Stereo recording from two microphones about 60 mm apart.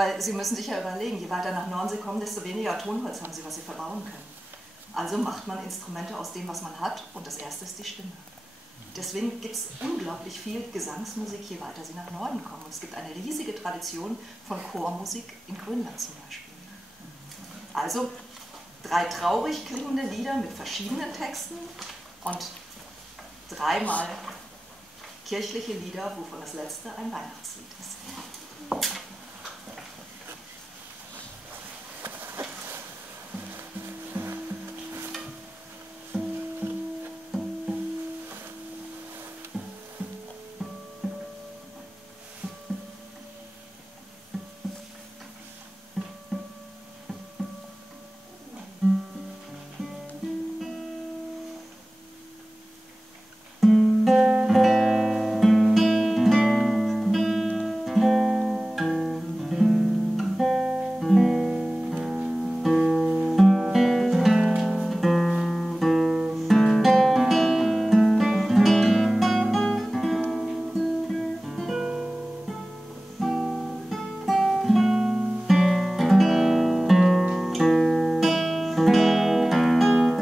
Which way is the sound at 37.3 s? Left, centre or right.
Centre.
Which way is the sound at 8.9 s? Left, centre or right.
Centre.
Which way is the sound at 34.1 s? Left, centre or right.
Right.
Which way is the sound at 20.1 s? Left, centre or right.
Centre.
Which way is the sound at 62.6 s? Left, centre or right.
Centre.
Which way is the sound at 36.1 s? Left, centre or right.
Centre.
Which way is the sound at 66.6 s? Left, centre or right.
Centre.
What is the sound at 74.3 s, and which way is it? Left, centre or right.
Guitar, centre.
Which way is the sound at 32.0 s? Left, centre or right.
Right.